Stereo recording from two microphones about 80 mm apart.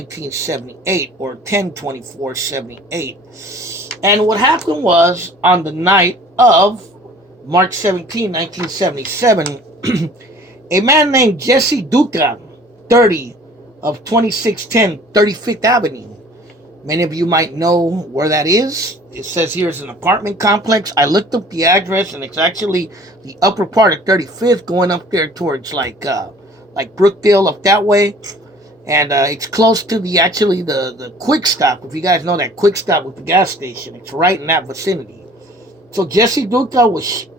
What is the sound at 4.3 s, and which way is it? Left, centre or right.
Speech, right.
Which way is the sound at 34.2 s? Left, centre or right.
Right.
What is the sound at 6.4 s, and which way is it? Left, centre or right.
Speech, right.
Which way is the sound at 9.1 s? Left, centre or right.
Right.